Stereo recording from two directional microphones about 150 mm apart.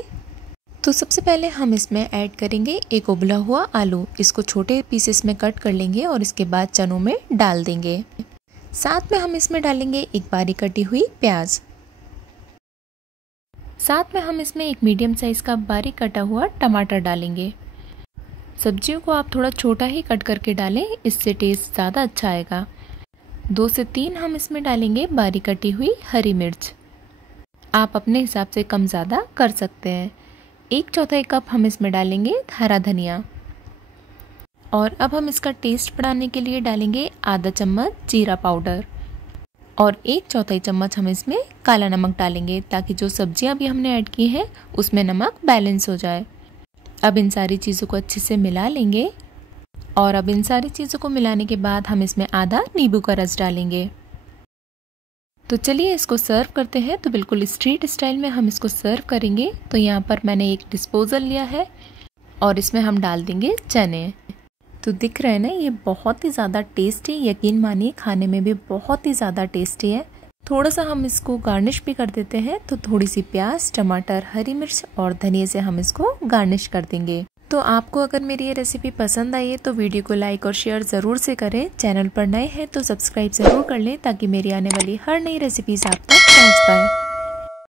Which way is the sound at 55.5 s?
10° right (ahead or behind).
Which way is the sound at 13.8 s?
15° right (ahead or behind).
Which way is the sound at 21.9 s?
15° right (ahead or behind).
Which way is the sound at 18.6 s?
15° right (ahead or behind).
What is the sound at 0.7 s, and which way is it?
A woman's voice, 15° right (ahead or behind).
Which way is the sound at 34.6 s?
10° right (ahead or behind).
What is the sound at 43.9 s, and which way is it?
A woman's voice, 10° right (ahead or behind).